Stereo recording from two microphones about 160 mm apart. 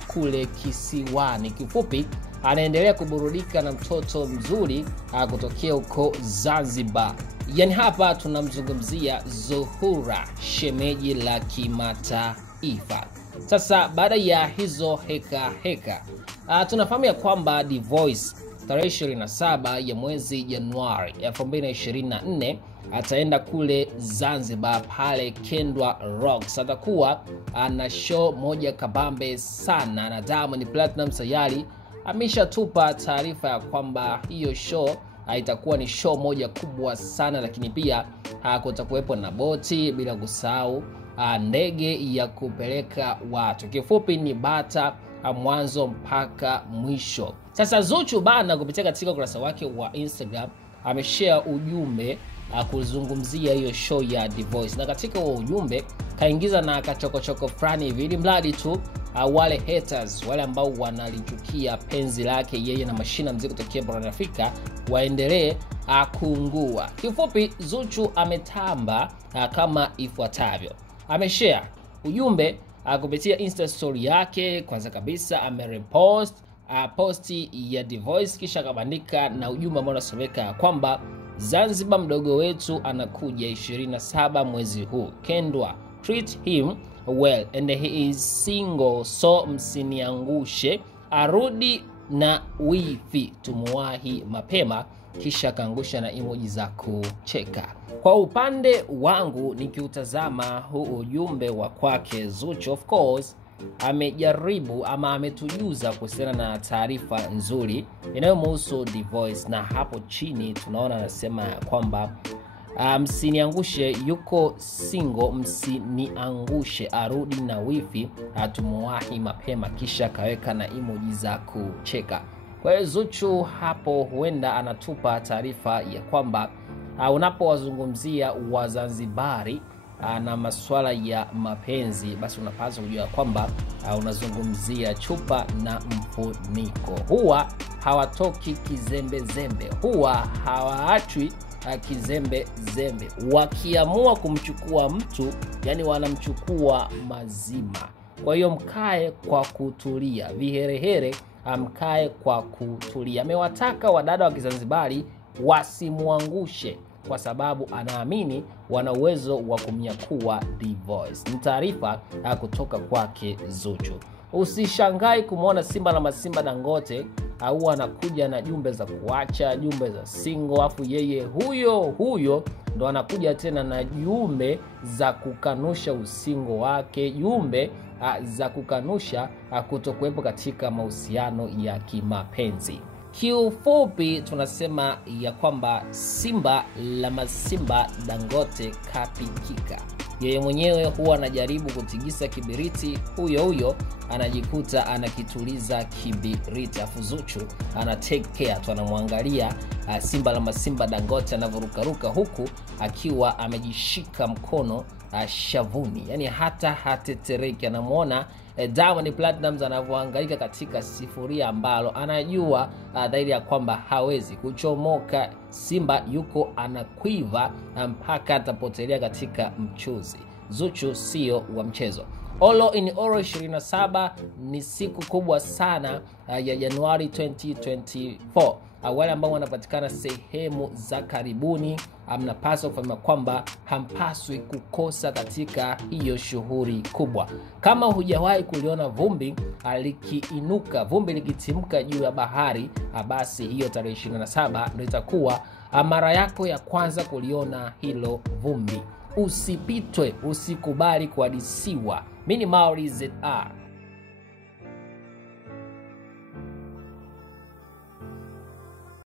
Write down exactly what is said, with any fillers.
kule kisiwani. Kifupi, anaendelea kuburudika na mtoto mzuri kutokea huko Zanzibar. Yani hapa tunamzungumzia Zuhura, shemeji la kimataifa. Sasa baada ya hizo heka heka, uh, tunafahamu ya kwamba The Voice tarehe ishirini na saba ya mwezi Januari elfu mbili na ishirini na nne ataenda kule Zanzibar pale Kendwa Rocks. Atakuwa ana show moja kabambe sana, na Diamond Platnumz tayari ameshatupa taarifa ya kwamba hiyo show itakuwa ni show moja kubwa sana, lakini pia kutakuwepo na boti, bila kusahau ndege ya kupeleka watu. Kifupi ni bata mwanzo mpaka mwisho. Sasa Zuchu bana kupitia katika ukurasa wake wa Instagram ameshare ujumbe kuzungumzia hiyo show ya The Voice, na katika huo ujumbe kaingiza na kachokochoko fulani hivi, ili mradi tu uh, wale haters, wale ambao wanalichukia penzi lake yeye na Mashina Mziki kutokea barani Afrika waendelee uh, kuungua. Kifupi Zuchu ametamba uh, kama ifuatavyo. Ameshare ujumbe uh, kupitia Insta story yake. Kwanza kabisa amerepost uh, posti ya The Voice, kisha kabandika na ujumbe ambao unasomeka kwamba Zanzibar mdogo wetu anakuja ishirini na saba mwezi huu. Kendwa, treat him well and he is single, so msiniangushe. Arudi na wifi, tumuwahi mapema. Kisha kaangusha na emoji za kucheka. Kwa upande wangu nikiutazama huu ujumbe wa kwake Zuchu, of course amejaribu ama ametujuza kuhusiana na taarifa nzuri inayomhusu The Voice, na hapo chini tunaona anasema kwamba msiniangushe, um, yuko single, msiniangushe, arudi na wifi, atumuwahi mapema. Kisha kaweka na emoji za kucheka. Kwa hiyo Zuchu hapo huenda anatupa taarifa ya kwamba uh, unapowazungumzia Wazanzibari uh, na masuala ya mapenzi, basi unapaswa kujua kwamba uh, unazungumzia chupa na mfuniko. Huwa hawatoki kizembe zembe, huwa hawaachwi uh, kizembe zembe. Wakiamua kumchukua mtu, yani wanamchukua mazima. Kwa hiyo mkae kwa kutulia, viherehere mkae kwa kutulia. Amewataka wadada wa Kizanzibari wasimuangushe, kwa sababu anaamini wana uwezo wa kumnyakua The Voice. Ni taarifa kutoka kwake Zuchu. Usishangai kumuona Simba na Masimba Dangote au anakuja na jumbe za kuacha, jumbe za single, afu yeye huyo huyo ndo anakuja tena na jumbe za kukanusha usingo wake, jumbe za kukanusha kutokuwepo katika mahusiano ya kimapenzi. Kiufupi tunasema ya kwamba Simba la Masimba Dangote kapikika. Yeye mwenyewe huwa anajaribu kutigisa kibiriti, huyo huyo anajikuta anakituliza kibiriti. Afu Zuchu ana take care tu, anamwangalia uh, Simba la Masimba Dangote anavyorukaruka huku akiwa amejishika mkono uh, shavuni. Yani hata hatetereki. Anamuona uh, Diamond Platnumz anavyohangaika katika sifuria ambalo anajua uh, dhahiri ya kwamba hawezi kuchomoka. Simba yuko anakwiva mpaka atapotelea katika mchuzi. Zuchu sio wa mchezo. Olo in Oro ishirini na saba ni siku kubwa sana uh, ya Januari twenty twenty-four. Uh, wale ambao wanapatikana sehemu za karibuni mnapaswa um, kufahamu kwamba hampaswi kukosa katika hiyo shughuli kubwa. Kama hujawahi kuliona vumbi uh, likiinuka, vumbi likitimka juu ya bahari, uh, basi hiyo tarehe ishirini na saba ndio itakuwa uh, mara yako ya kwanza kuliona hilo vumbi. Usipitwe, usikubali kuhadisiwa. Mini Mauri Z R.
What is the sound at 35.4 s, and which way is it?
Speech, 35° right (ahead or behind).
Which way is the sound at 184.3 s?
45° right (ahead or behind).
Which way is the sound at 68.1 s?
45° right (ahead or behind).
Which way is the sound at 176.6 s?
35° right (ahead or behind).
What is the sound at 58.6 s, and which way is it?
Speech, 30° right (ahead or behind).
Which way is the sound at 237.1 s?
45° right (ahead or behind).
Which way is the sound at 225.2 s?
40° right (ahead or behind).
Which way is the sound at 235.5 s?
40° right (ahead or behind).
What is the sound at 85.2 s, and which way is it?
Speech, 50° right (ahead or behind).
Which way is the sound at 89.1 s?
50° right (ahead or behind).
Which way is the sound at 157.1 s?
35° right (ahead or behind).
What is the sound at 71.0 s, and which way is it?
Speech, 45° right (ahead or behind).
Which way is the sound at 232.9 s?
50° right (ahead or behind).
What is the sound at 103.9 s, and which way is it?
Speech, 45° right (ahead or behind).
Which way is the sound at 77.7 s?
45° right (ahead or behind).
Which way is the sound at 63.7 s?
40° right (ahead or behind).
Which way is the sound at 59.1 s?
40° right (ahead or behind).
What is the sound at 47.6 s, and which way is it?
Speech, 35° right (ahead or behind).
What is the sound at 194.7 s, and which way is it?
Speech, 50° right (ahead or behind).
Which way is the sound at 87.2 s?
50° right (ahead or behind).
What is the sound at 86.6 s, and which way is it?
Speech, 30° right (ahead or behind).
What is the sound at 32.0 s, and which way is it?
Speech, 30° right (ahead or behind).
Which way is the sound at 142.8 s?
55° right (ahead or behind).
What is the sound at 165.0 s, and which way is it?
Speech, 35° right (ahead or behind).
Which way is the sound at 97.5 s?
45° right (ahead or behind).